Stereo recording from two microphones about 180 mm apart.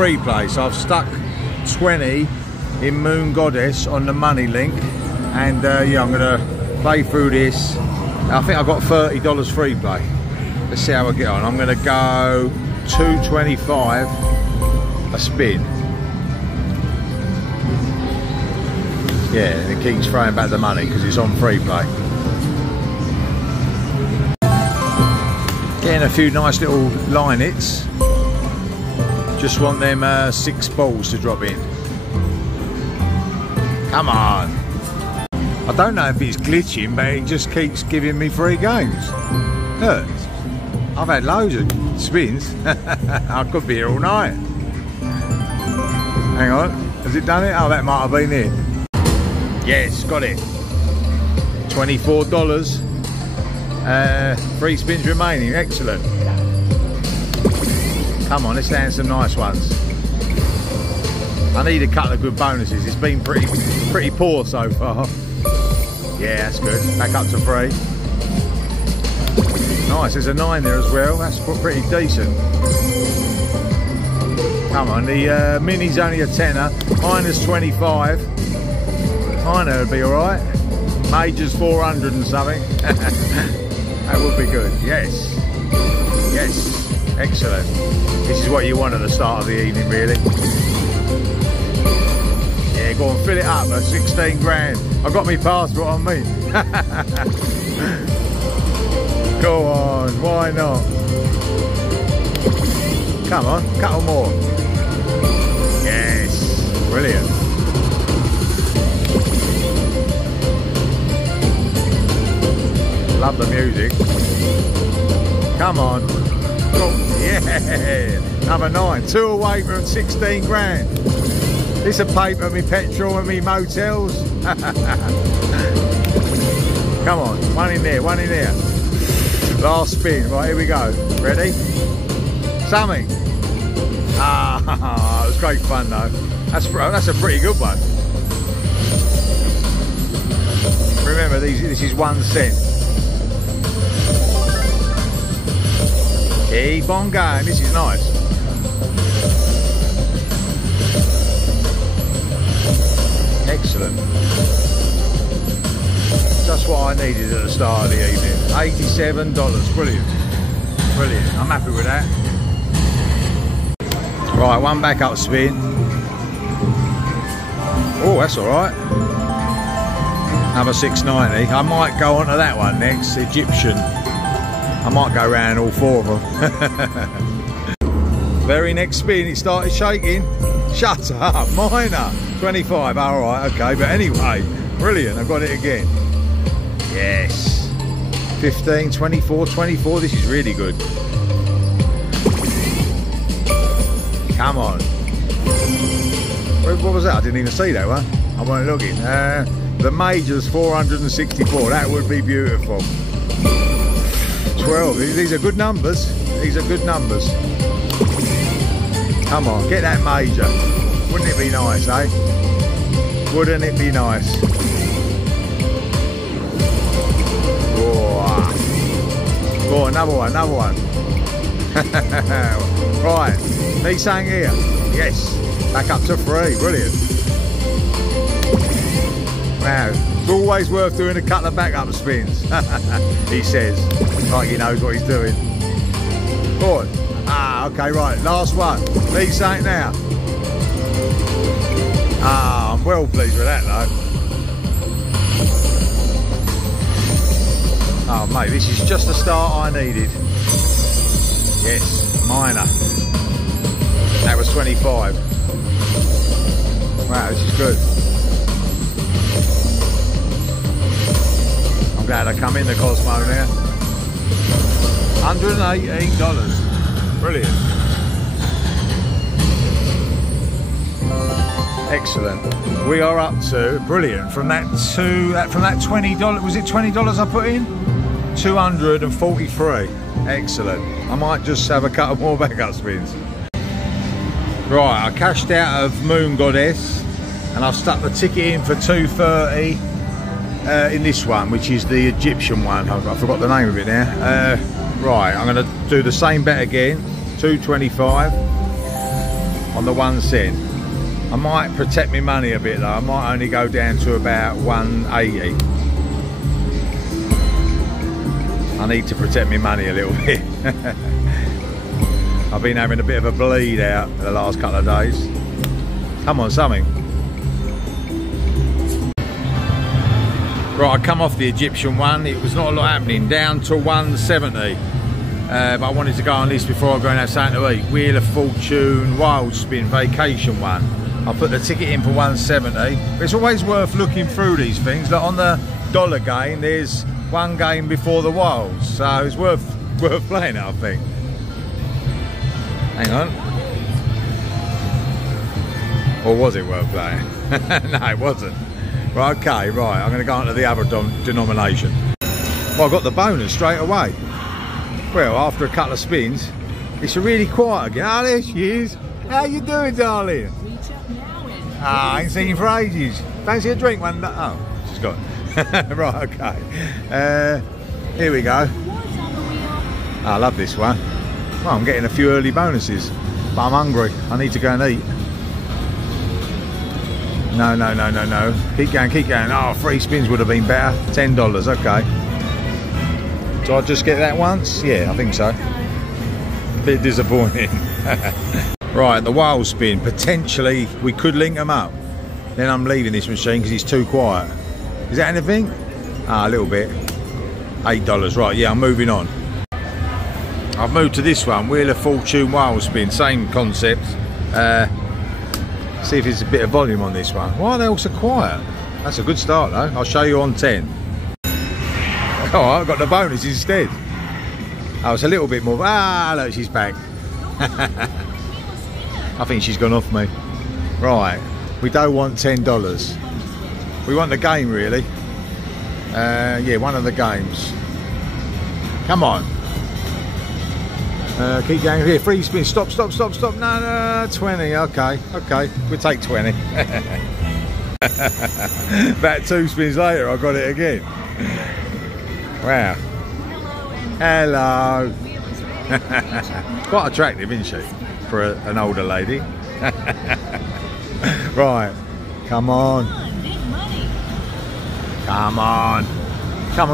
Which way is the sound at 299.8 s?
Centre (ahead or behind).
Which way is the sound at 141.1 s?
5° right (ahead or behind).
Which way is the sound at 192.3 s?
5° right (ahead or behind).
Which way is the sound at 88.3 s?
5° right (ahead or behind).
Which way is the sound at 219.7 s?
Centre (ahead or behind).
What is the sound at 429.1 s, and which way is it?
Speech, 5° right (ahead or behind).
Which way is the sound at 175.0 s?
10° left (ahead or behind).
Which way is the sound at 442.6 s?
Centre (ahead or behind).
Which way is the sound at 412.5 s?
Centre (ahead or behind).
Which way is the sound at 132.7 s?
Centre (ahead or behind).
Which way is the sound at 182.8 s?
Centre (ahead or behind).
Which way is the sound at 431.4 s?
10° right (ahead or behind).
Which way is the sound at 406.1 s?
5° right (ahead or behind).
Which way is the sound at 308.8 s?
5° right (ahead or behind).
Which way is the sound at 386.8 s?
Centre (ahead or behind).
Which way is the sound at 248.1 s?
5° left (ahead or behind).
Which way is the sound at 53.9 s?
5° right (ahead or behind).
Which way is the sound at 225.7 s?
Centre (ahead or behind).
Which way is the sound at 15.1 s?
5° right (ahead or behind).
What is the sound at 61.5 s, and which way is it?
Speech, centre (ahead or behind).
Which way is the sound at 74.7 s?
Centre (ahead or behind).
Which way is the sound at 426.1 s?
Centre (ahead or behind).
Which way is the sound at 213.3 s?
5° right (ahead or behind).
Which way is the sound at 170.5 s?
Centre (ahead or behind).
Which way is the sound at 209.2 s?
Centre (ahead or behind).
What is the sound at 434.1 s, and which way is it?
Speech, 5° right (ahead or behind).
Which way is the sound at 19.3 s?
5° right (ahead or behind).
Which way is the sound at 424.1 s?
5° right (ahead or behind).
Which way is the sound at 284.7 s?
5° left (ahead or behind).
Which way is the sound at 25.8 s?
10° left (ahead or behind).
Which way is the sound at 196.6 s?
Centre (ahead or behind).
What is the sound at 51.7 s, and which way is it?
Speech, centre (ahead or behind).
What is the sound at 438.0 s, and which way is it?
Speech, centre (ahead or behind).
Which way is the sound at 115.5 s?
Centre (ahead or behind).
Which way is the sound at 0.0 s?
5° left (ahead or behind).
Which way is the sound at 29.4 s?
5° left (ahead or behind).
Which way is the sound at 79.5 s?
Centre (ahead or behind).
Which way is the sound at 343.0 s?
5° left (ahead or behind).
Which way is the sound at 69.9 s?
5° right (ahead or behind).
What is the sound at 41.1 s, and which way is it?
Speech, 5° right (ahead or behind).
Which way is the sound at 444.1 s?
5° right (ahead or behind).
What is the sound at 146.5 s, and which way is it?
Speech, 5° right (ahead or behind).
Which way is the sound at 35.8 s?
Centre (ahead or behind).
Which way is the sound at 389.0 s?
Centre (ahead or behind).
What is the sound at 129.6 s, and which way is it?
Speech, centre (ahead or behind).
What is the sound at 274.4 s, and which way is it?
Speech, 5° right (ahead or behind).